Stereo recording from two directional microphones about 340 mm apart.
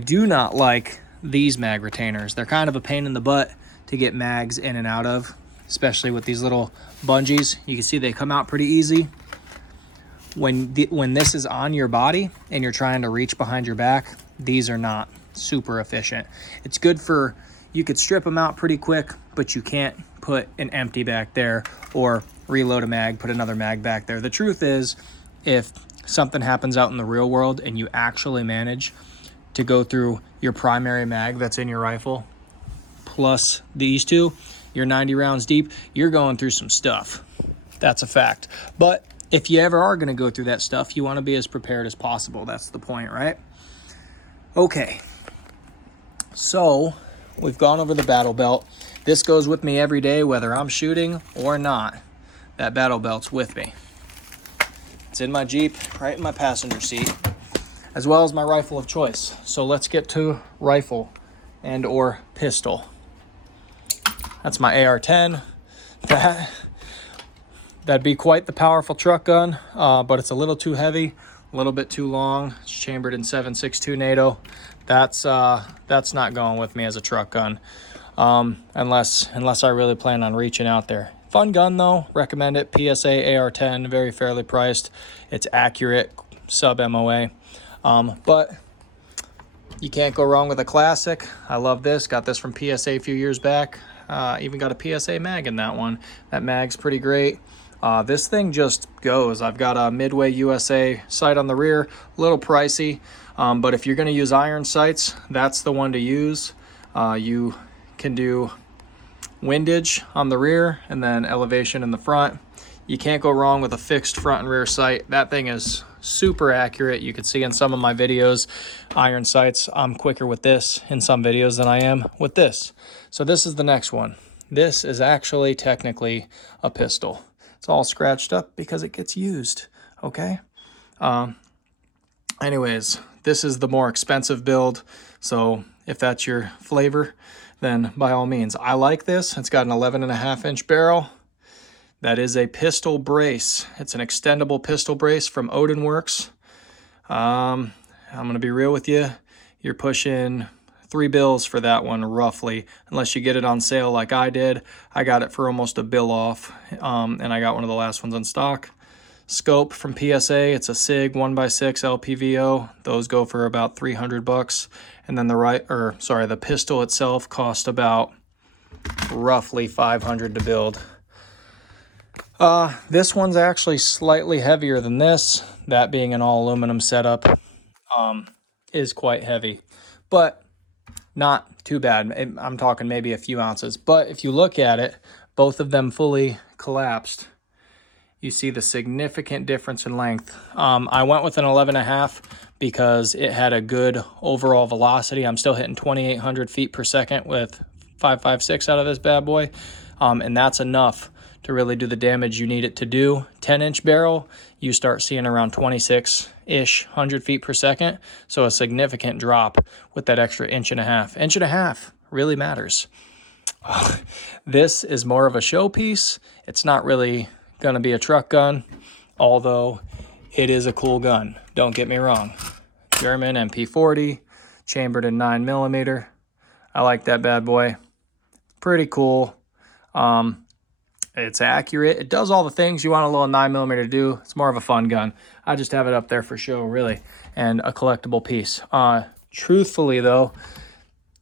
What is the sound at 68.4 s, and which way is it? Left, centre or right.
Speech, centre.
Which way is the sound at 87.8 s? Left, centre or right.
Left.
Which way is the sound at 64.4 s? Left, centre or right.
Centre.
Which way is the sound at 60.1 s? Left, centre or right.
Centre.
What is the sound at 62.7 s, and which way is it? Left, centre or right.
Speech, centre.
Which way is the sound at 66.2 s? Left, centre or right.
Centre.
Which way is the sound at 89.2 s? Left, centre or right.
Centre.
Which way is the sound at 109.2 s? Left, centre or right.
Centre.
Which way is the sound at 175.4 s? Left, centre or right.
Centre.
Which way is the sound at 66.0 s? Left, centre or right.
Left.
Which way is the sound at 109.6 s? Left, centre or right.
Centre.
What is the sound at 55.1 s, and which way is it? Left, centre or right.
Speech, centre.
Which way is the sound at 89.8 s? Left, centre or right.
Centre.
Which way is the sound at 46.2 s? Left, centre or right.
Centre.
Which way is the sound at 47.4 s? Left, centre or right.
Centre.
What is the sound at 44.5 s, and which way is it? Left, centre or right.
Speech, centre.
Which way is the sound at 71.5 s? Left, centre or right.
Centre.